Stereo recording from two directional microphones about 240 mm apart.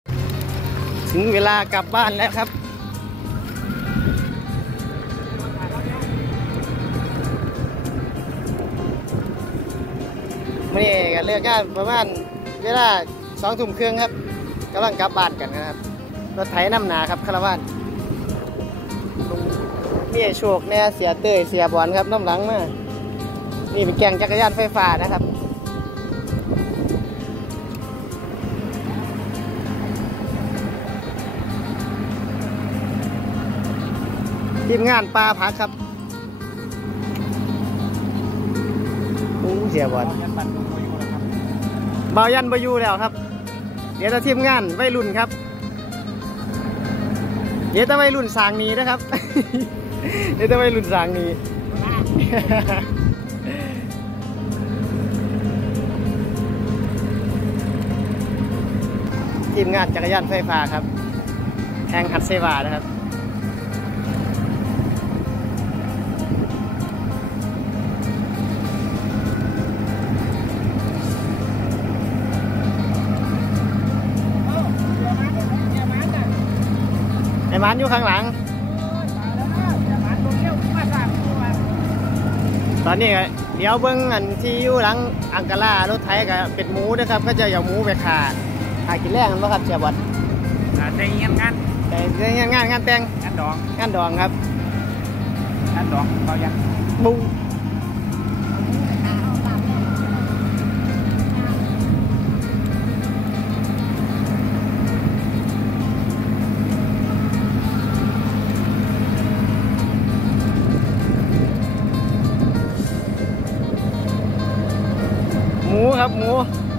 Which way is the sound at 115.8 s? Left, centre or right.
Centre.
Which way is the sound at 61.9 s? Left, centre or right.
Centre.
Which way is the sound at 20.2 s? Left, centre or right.
Centre.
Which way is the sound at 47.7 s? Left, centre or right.
Centre.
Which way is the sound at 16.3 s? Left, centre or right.
Centre.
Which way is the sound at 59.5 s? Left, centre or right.
Centre.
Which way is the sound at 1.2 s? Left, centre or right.
Centre.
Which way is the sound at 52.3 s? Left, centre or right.
Right.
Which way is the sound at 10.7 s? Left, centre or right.
Centre.